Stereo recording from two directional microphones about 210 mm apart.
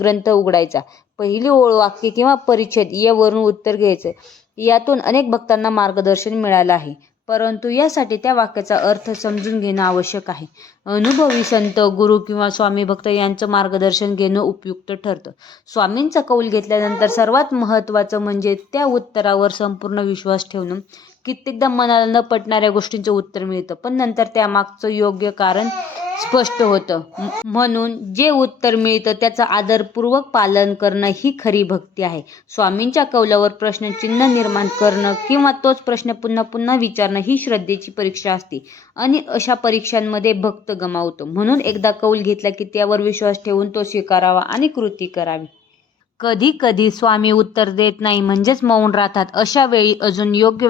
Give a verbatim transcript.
ग्रंथ उघडायचा. पहिली ओळ, वाक्य किंवा परिच्छेद यावरून उत्तर घ्यायचं. यातून अनेक भक्तांना मार्गदर्शन मिळालं आहे, परंतु यासाठी त्या वाक्याचा अर्थ समजून घेणं आवश्यक आहे. अनुभवी संत, गुरु किंवा स्वामी भक्त यांचं मार्गदर्शन घेणं उपयुक्त ठरतं. स्वामींचा कौल घेतल्यानंतर सर्वात महत्त्वाचं म्हणजे त्या उत्तरावर संपूर्ण विश्वास ठेवणं. कित्येकदा मनाला न पटणाऱ्या गोष्टींचं उत्तर मिळतं, पण नंतर त्यामागचं योग्य कारण स्पष्ट होतं. म्हणून जे उत्तर मिळतं त्याचं आदरपूर्वक पालन करणं ही खरी भक्ती आहे. स्वामींच्या कौलावर प्रश्नचिन्ह निर्माण करणं किंवा तोच प्रश्न पुन्हा पुन्हा विचारणं ही श्रद्धेची परीक्षा असते आणि अशा परीक्षांमध्ये भक्त गमावतो. म्हणून एकदा कौल घेतला की त्यावर विश्वास ठेवून तो स्वीकारावा आणि कृती करावी. कधी कधी स्वामी उत्तर देत नाही म्हणजेच मौन राहतात. अशा वेळी अजून योग्य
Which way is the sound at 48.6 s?
5° left (ahead or behind).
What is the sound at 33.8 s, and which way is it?
Speech, 15° left (ahead or behind).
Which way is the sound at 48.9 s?
20° left (ahead or behind).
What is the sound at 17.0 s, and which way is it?
A woman's voice, 10° left (ahead or behind).